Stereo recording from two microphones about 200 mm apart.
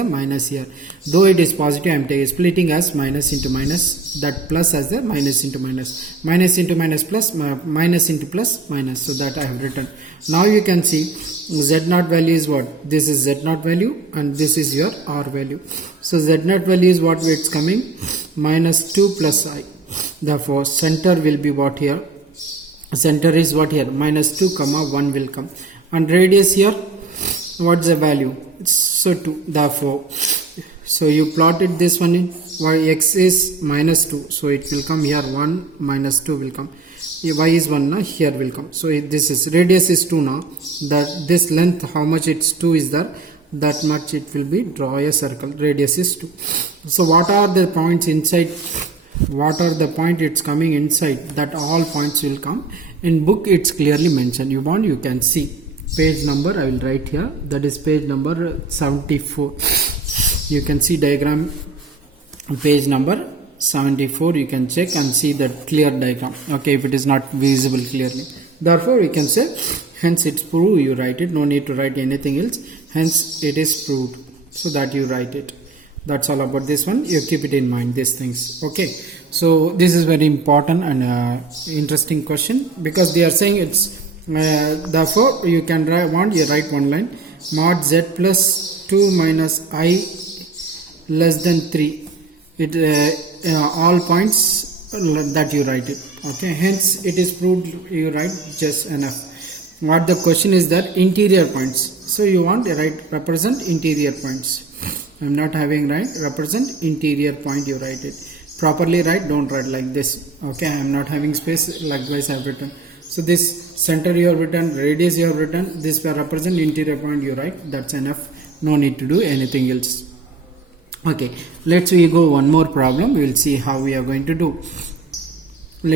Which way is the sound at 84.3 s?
50° right (ahead or behind).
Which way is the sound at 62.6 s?
40° right (ahead or behind).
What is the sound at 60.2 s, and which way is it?
Speech, 40° right (ahead or behind).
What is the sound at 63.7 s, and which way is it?
Speech, 40° right (ahead or behind).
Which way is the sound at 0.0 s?
40° right (ahead or behind).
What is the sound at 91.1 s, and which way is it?
Speech, 50° right (ahead or behind).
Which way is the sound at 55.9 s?
60° right (ahead or behind).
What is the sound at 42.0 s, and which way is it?
A man's voice, 45° right (ahead or behind).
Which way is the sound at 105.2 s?
50° right (ahead or behind).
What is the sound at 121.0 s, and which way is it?
Speech, 60° right (ahead or behind).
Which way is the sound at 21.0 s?
40° right (ahead or behind).